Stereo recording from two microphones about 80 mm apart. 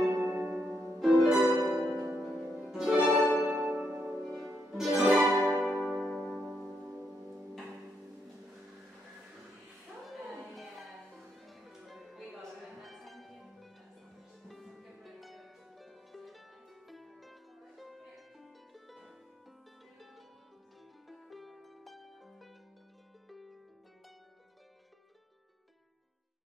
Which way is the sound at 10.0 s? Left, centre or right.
Centre.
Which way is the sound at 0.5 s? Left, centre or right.
Centre.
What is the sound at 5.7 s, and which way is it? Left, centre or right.
Music, centre.